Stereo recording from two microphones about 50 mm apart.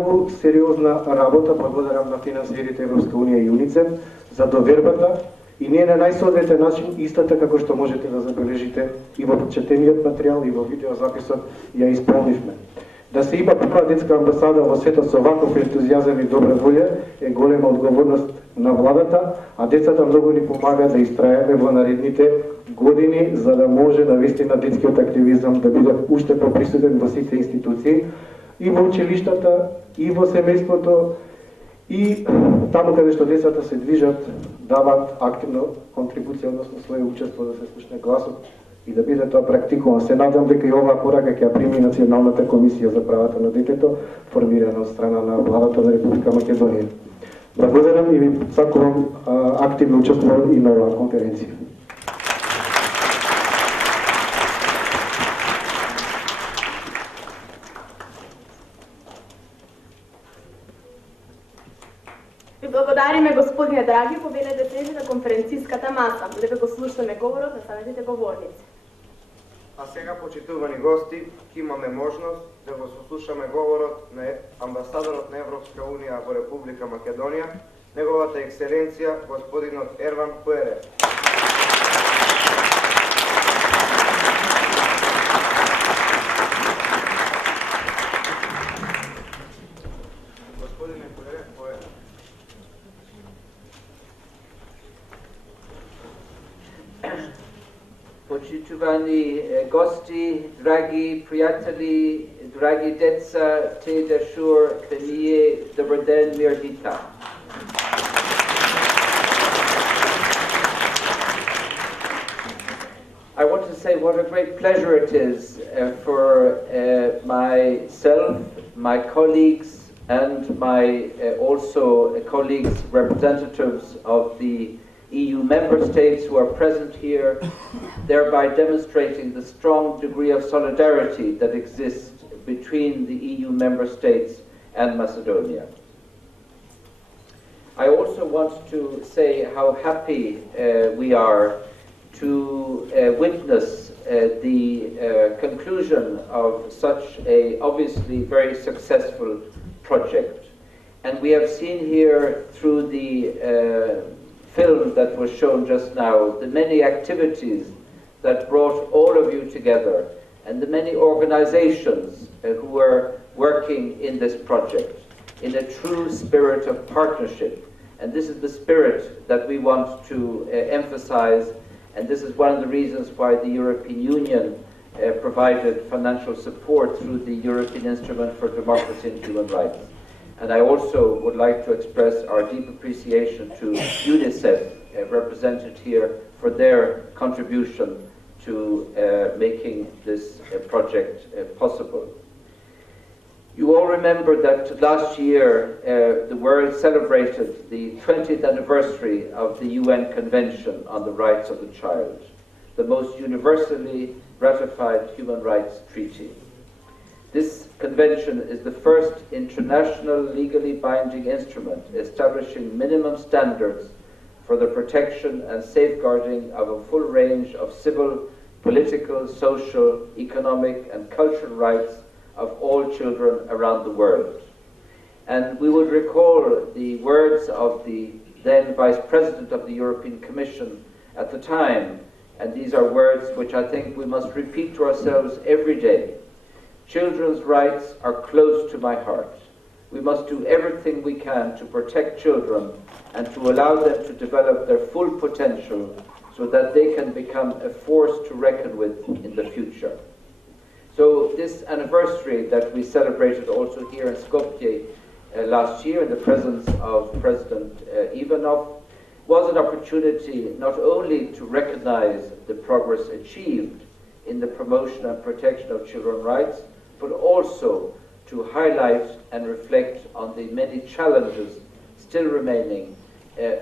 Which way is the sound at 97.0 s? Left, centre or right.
Centre.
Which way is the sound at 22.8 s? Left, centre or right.
Centre.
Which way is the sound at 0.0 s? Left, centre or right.
Centre.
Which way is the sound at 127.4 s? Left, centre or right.
Left.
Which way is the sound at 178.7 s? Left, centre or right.
Left.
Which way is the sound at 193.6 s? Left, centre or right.
Centre.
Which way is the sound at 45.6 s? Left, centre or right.
Centre.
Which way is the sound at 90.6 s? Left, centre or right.
Centre.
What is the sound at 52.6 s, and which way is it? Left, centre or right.
Applause, centre.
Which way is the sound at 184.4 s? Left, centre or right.
Centre.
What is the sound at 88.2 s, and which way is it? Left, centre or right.
Applause, left.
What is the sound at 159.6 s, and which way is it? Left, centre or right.
A man's voice, centre.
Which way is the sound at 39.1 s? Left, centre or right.
Centre.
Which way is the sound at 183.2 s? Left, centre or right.
Centre.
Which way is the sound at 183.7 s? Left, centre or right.
Centre.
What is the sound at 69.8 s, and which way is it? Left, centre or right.
A man's voice, centre.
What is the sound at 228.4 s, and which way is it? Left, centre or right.
A man's voice, centre.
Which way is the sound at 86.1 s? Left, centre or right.
Centre.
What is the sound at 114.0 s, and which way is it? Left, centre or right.
A man's voice, centre.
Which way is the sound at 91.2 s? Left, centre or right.
Centre.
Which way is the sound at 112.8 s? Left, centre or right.
Centre.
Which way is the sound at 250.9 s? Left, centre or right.
Centre.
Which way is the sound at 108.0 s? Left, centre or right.
Centre.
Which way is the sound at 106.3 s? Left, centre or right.
Centre.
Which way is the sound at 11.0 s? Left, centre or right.
Centre.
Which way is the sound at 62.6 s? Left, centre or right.
Centre.